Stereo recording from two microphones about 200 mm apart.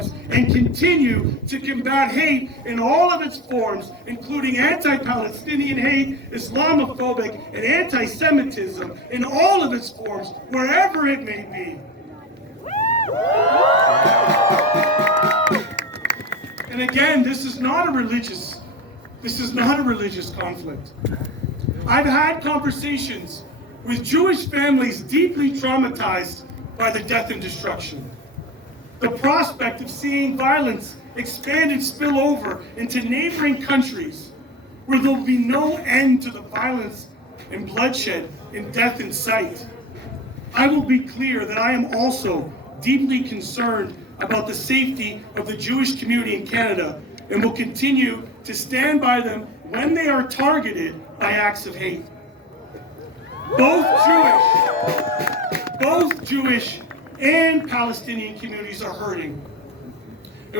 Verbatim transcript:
and continue to combat hate in all of its forms, including anti-Palestinian hate, Islamophobic, and anti-Semitism in all of its forms, wherever it may be. And again, this is not a religious, this is not a religious conflict. I've had conversations with Jewish families deeply traumatized by the death and destruction. The prospect of seeing violence expand and spill over into neighboring countries where there will be no end to the violence and bloodshed and death in sight. I will be clear that I am also deeply concerned about the safety of the Jewish community in Canada and will continue to stand by them when they are targeted by acts of hate. Both Jewish, both Jewish and Palestinian communities are hurting.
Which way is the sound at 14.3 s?
60° right (ahead or behind).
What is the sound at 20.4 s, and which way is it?
A man's voice, 60° right (ahead or behind).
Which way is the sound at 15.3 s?
60° right (ahead or behind).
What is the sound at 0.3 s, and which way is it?
A man's voice, 55° right (ahead or behind).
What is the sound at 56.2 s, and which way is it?
A man's voice, 60° right (ahead or behind).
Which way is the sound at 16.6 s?
60° right (ahead or behind).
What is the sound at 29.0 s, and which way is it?
A man's voice, 60° right (ahead or behind).